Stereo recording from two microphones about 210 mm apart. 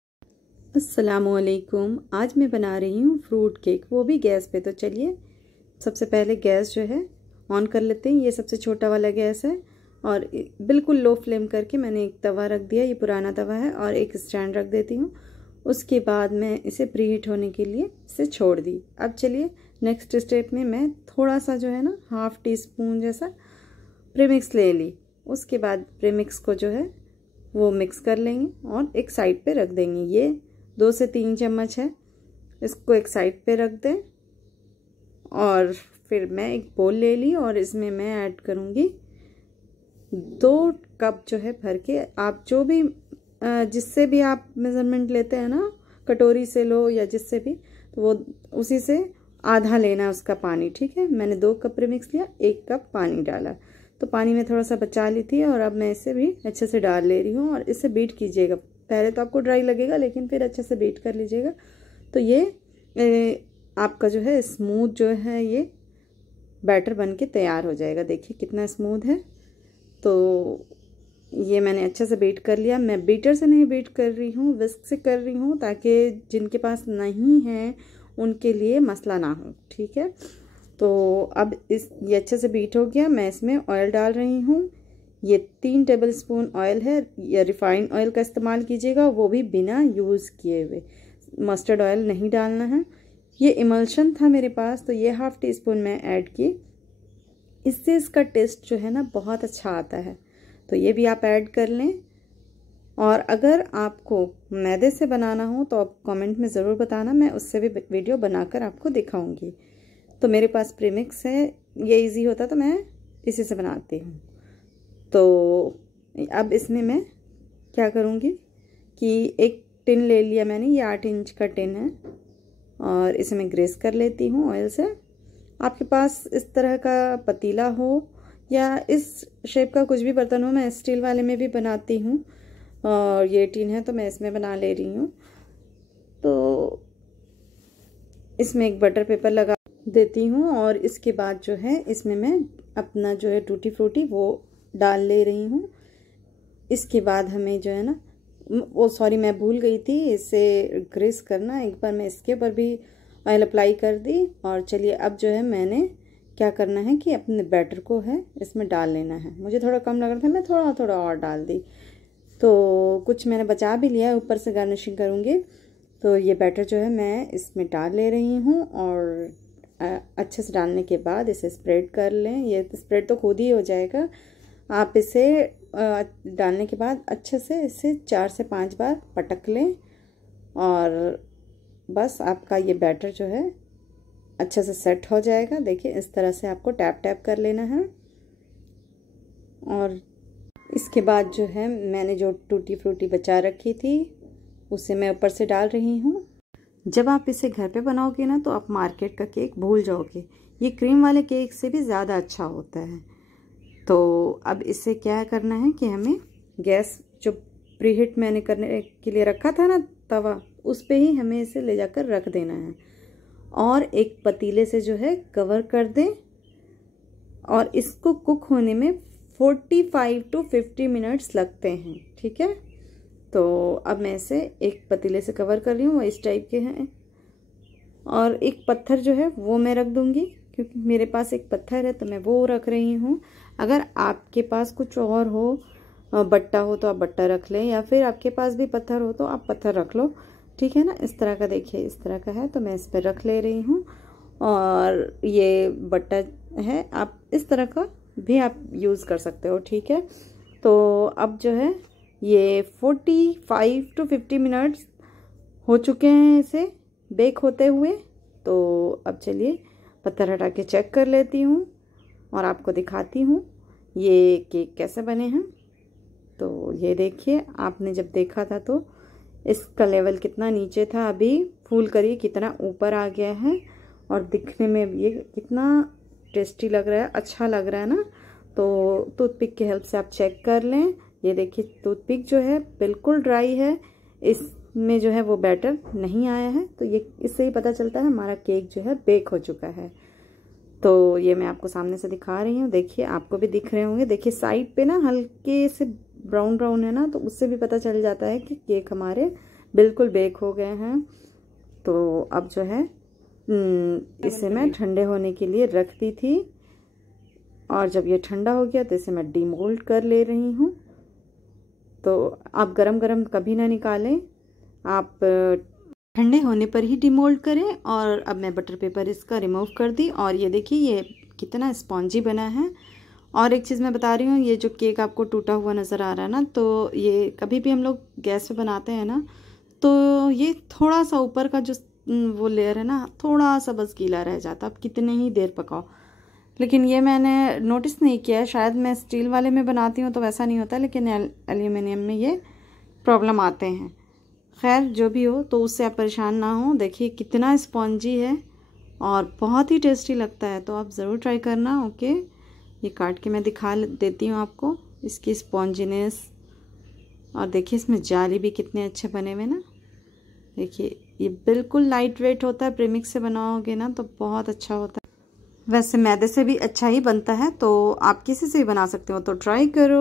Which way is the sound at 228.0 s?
Centre (ahead or behind).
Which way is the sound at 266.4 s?
5° right (ahead or behind).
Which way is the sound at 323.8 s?
Centre (ahead or behind).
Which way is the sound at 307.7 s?
10° right (ahead or behind).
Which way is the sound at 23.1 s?
Centre (ahead or behind).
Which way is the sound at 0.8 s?
Centre (ahead or behind).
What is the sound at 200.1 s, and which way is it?
A woman's voice, 10° left (ahead or behind).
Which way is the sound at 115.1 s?
5° left (ahead or behind).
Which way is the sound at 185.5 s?
Centre (ahead or behind).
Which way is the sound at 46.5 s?
5° left (ahead or behind).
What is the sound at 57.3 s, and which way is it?
A woman's voice, centre (ahead or behind).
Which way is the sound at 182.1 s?
5° left (ahead or behind).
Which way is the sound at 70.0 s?
Centre (ahead or behind).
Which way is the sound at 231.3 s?
Centre (ahead or behind).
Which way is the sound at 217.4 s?
5° left (ahead or behind).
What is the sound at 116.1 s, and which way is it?
A woman's voice, 10° left (ahead or behind).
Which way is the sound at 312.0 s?
15° right (ahead or behind).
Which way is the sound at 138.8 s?
5° left (ahead or behind).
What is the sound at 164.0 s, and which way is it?
A woman's voice, centre (ahead or behind).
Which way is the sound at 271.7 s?
5° right (ahead or behind).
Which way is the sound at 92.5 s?
Centre (ahead or behind).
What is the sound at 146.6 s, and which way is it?
A woman's voice, 10° left (ahead or behind).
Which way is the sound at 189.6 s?
Centre (ahead or behind).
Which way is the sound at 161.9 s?
5° left (ahead or behind).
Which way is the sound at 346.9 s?
Centre (ahead or behind).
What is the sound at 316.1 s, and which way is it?
Speech, 5° left (ahead or behind).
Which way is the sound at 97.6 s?
Centre (ahead or behind).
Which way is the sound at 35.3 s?
5° left (ahead or behind).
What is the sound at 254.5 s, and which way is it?
A woman's voice, 5° right (ahead or behind).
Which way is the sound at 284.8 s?
10° right (ahead or behind).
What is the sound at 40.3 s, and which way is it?
Speech, centre (ahead or behind).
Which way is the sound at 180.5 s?
Centre (ahead or behind).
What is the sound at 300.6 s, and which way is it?
Speech, 15° right (ahead or behind).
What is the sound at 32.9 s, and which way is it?
A woman's voice, 10° left (ahead or behind).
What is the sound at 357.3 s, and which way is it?
A woman's voice, centre (ahead or behind).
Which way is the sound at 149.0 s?
15° left (ahead or behind).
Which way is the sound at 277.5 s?
5° right (ahead or behind).